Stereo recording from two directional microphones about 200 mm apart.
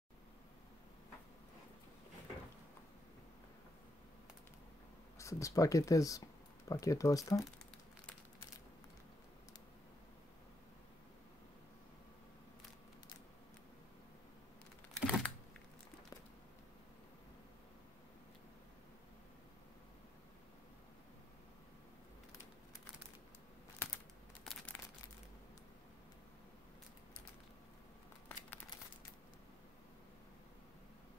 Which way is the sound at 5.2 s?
15° left (ahead or behind).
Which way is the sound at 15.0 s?
Centre (ahead or behind).